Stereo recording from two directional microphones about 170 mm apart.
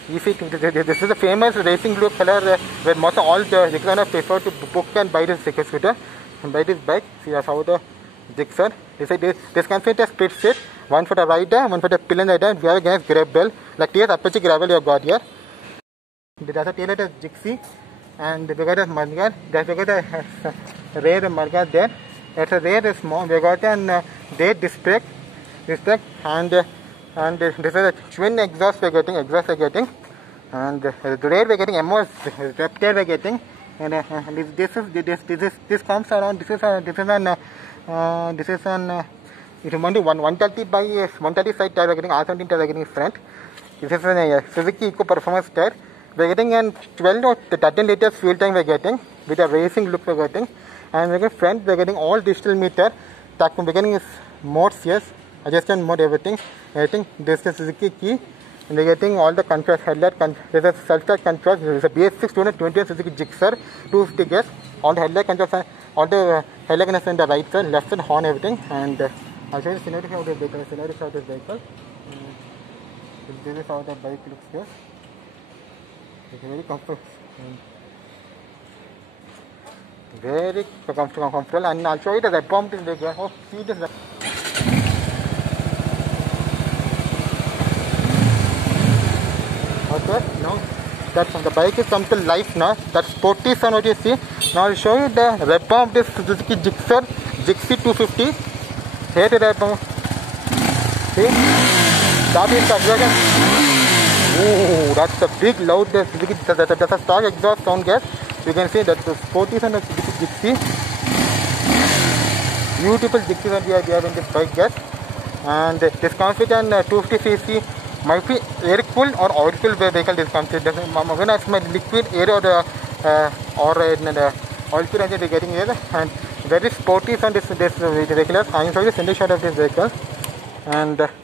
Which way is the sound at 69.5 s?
25° right (ahead or behind).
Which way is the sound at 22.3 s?
5° right (ahead or behind).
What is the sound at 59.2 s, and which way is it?
Speech, 5° right (ahead or behind).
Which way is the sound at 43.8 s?
5° left (ahead or behind).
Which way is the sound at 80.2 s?
5° right (ahead or behind).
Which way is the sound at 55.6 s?
20° right (ahead or behind).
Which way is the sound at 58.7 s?
15° right (ahead or behind).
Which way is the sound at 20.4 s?
15° right (ahead or behind).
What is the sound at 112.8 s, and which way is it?
Speech, centre (ahead or behind).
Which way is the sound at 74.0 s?
25° right (ahead or behind).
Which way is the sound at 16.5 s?
20° right (ahead or behind).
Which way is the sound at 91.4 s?
5° left (ahead or behind).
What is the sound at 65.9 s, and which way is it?
Speech, 10° right (ahead or behind).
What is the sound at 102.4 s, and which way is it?
Speech, 10° right (ahead or behind).